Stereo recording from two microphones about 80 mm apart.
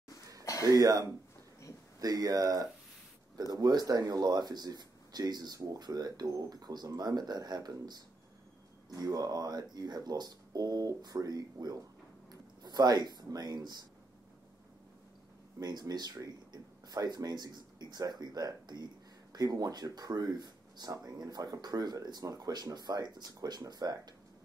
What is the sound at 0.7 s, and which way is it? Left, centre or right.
Speech, right.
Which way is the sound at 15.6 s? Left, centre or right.
Right.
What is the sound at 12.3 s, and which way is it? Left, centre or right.
Speech, right.